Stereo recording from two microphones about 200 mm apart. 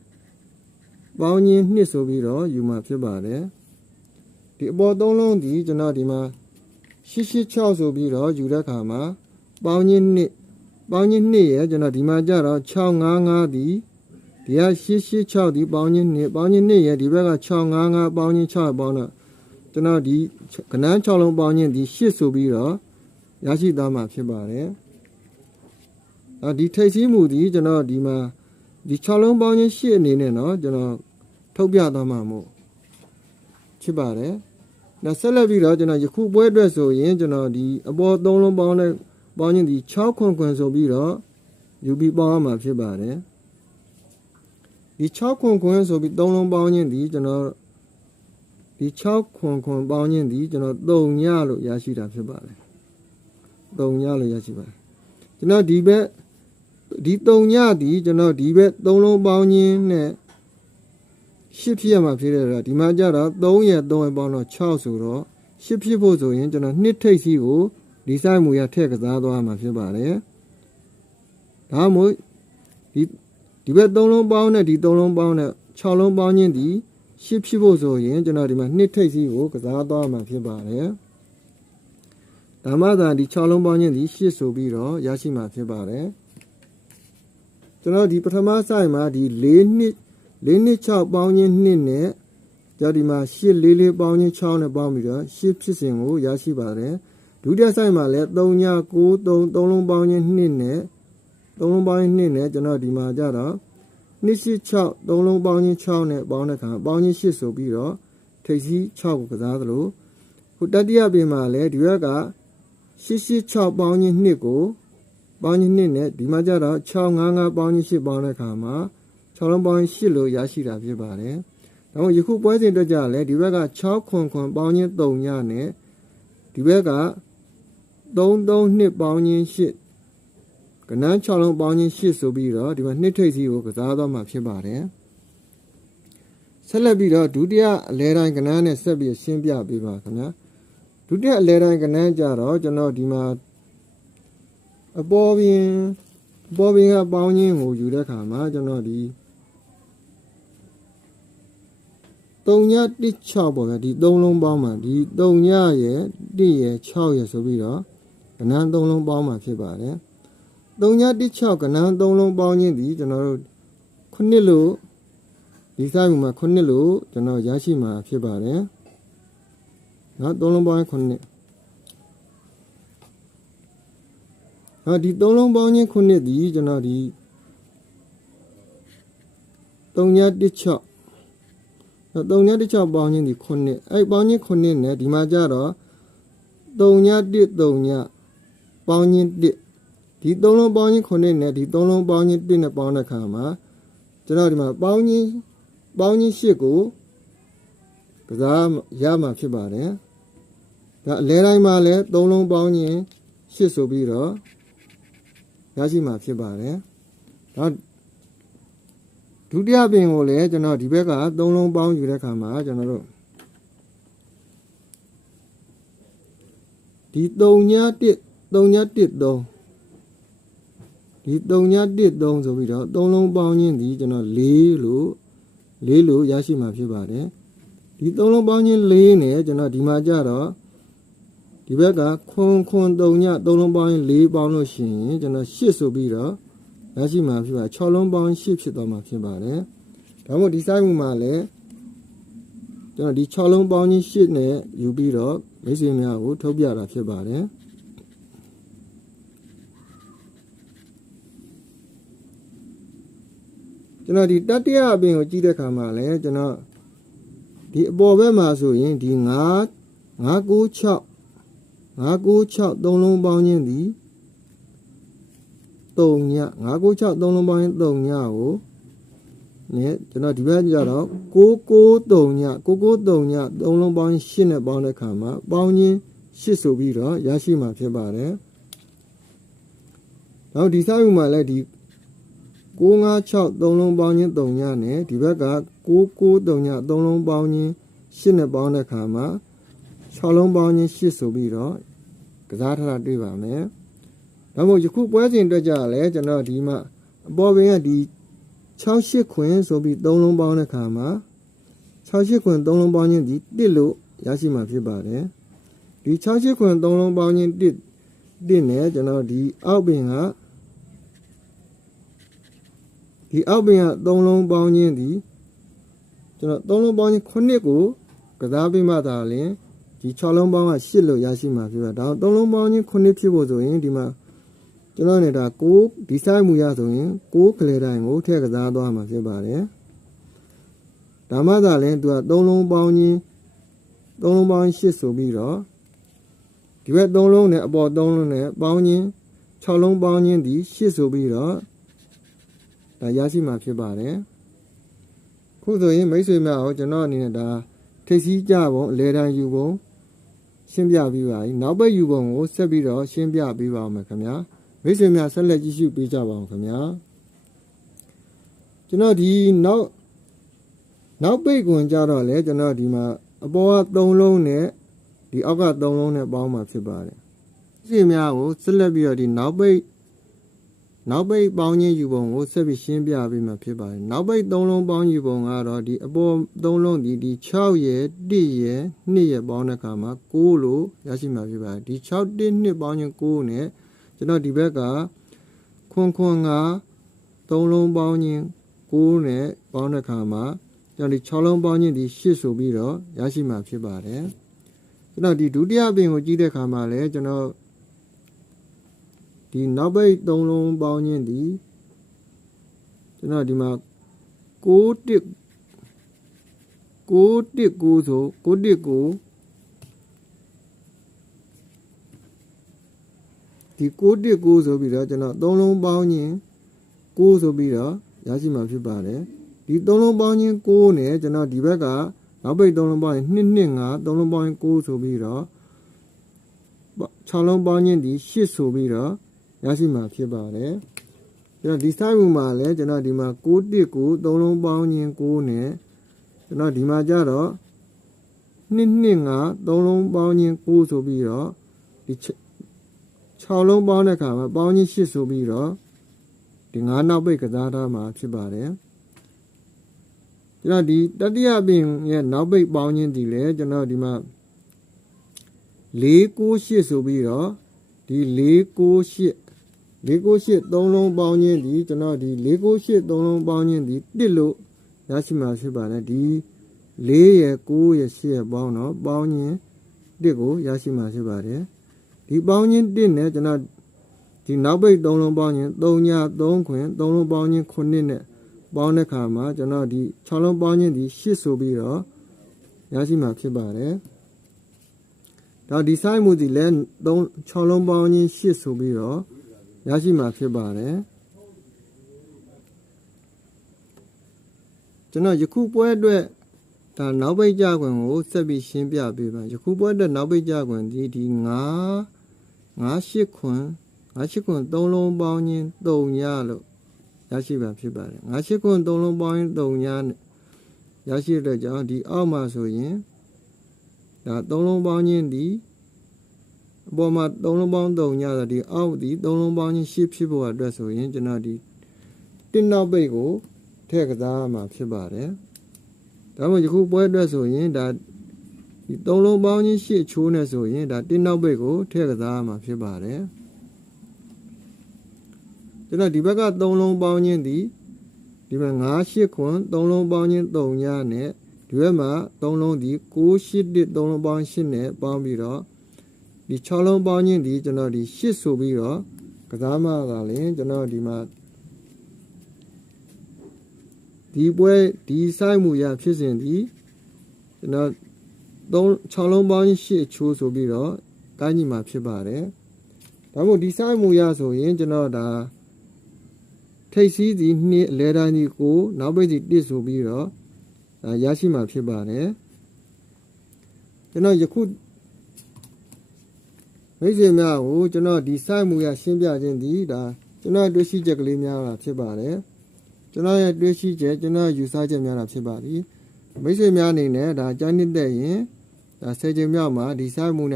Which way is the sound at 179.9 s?
25° left (ahead or behind).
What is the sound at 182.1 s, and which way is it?
Speech, 25° left (ahead or behind).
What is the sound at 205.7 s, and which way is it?
Speech, 20° left (ahead or behind).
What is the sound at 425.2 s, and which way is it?
Speech, 10° left (ahead or behind).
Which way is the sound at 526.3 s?
5° left (ahead or behind).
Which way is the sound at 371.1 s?
5° right (ahead or behind).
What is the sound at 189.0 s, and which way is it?
Speech, 20° left (ahead or behind).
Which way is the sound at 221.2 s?
20° left (ahead or behind).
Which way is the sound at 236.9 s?
25° left (ahead or behind).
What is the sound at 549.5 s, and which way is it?
Speech, 15° left (ahead or behind).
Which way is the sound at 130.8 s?
10° left (ahead or behind).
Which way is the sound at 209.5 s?
5° left (ahead or behind).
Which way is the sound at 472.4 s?
10° left (ahead or behind).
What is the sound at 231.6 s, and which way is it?
Speech, 25° left (ahead or behind).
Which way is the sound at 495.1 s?
Centre (ahead or behind).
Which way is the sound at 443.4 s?
10° left (ahead or behind).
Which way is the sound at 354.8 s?
Centre (ahead or behind).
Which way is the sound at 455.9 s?
10° left (ahead or behind).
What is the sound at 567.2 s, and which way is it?
Speech, 5° left (ahead or behind).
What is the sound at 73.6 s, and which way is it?
Speech, 5° left (ahead or behind).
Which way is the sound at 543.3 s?
Centre (ahead or behind).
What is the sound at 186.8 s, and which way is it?
Speech, 20° left (ahead or behind).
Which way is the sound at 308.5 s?
15° left (ahead or behind).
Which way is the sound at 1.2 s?
10° left (ahead or behind).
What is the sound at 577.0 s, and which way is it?
Speech, 10° left (ahead or behind).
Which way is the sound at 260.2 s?
20° left (ahead or behind).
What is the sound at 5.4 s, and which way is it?
Speech, centre (ahead or behind).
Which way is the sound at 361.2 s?
15° left (ahead or behind).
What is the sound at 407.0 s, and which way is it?
Speech, 5° left (ahead or behind).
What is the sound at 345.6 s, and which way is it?
Speech, centre (ahead or behind).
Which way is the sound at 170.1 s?
20° left (ahead or behind).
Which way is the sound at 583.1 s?
Centre (ahead or behind).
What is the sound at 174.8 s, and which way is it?
Speech, 25° left (ahead or behind).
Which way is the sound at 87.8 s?
15° left (ahead or behind).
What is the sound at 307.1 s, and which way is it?
A man's voice, 5° left (ahead or behind).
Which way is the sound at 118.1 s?
10° left (ahead or behind).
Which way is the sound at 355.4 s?
20° left (ahead or behind).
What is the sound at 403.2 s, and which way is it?
Speech, 10° left (ahead or behind).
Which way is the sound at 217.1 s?
25° left (ahead or behind).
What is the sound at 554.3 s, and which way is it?
Speech, 5° left (ahead or behind).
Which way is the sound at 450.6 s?
5° left (ahead or behind).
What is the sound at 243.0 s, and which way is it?
Speech, 25° left (ahead or behind).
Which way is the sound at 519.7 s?
Centre (ahead or behind).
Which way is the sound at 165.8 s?
25° left (ahead or behind).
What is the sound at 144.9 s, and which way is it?
A man's voice, 10° left (ahead or behind).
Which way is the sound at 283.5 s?
20° left (ahead or behind).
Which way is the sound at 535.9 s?
Centre (ahead or behind).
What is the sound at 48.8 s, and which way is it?
Speech, 5° left (ahead or behind).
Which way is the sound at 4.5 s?
5° left (ahead or behind).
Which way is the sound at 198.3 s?
20° left (ahead or behind).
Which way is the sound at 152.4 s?
25° left (ahead or behind).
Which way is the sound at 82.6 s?
10° left (ahead or behind).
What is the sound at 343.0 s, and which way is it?
Speech, 15° left (ahead or behind).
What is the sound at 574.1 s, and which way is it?
Speech, 5° left (ahead or behind).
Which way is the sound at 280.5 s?
20° left (ahead or behind).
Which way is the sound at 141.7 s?
10° left (ahead or behind).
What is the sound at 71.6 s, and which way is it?
Speech, 5° left (ahead or behind).